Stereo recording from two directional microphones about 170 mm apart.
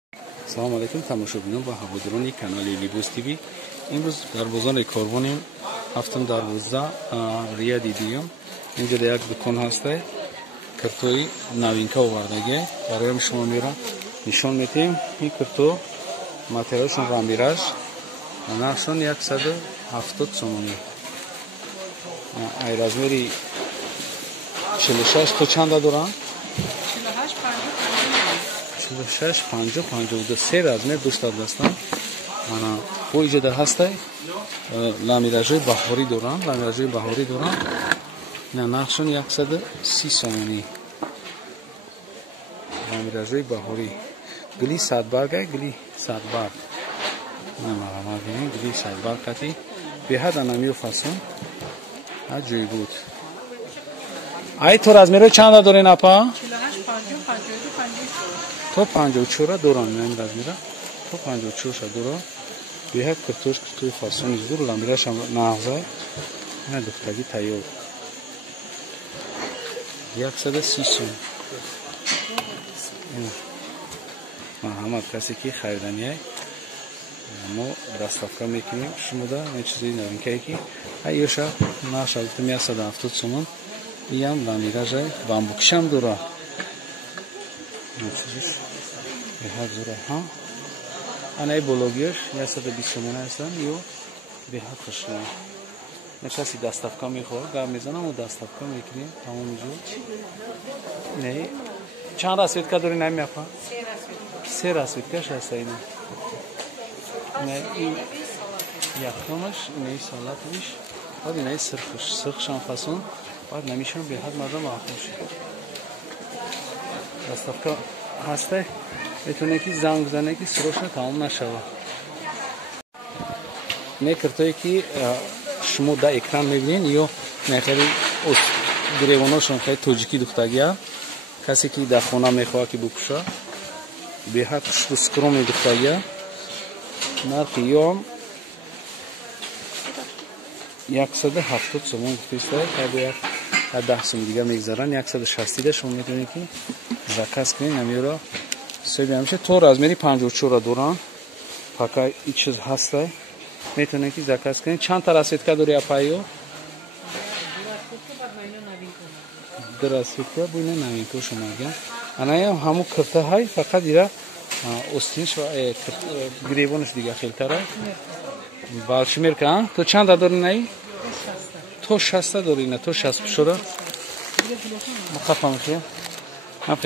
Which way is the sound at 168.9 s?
10° left (ahead or behind).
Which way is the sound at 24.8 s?
25° left (ahead or behind).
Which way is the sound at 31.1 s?
20° left (ahead or behind).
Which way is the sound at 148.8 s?
25° left (ahead or behind).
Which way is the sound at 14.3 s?
15° left (ahead or behind).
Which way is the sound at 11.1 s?
35° left (ahead or behind).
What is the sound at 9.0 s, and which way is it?
Speech, 10° left (ahead or behind).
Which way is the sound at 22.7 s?
15° left (ahead or behind).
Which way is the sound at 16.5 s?
20° left (ahead or behind).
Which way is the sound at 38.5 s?
35° left (ahead or behind).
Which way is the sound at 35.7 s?
25° left (ahead or behind).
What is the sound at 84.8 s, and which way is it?
Speech, 30° left (ahead or behind).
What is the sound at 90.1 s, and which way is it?
Speech, 10° left (ahead or behind).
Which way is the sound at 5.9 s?
25° left (ahead or behind).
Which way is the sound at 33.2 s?
20° left (ahead or behind).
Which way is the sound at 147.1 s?
15° left (ahead or behind).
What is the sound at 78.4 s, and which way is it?
Speech, 5° left (ahead or behind).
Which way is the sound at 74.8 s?
10° left (ahead or behind).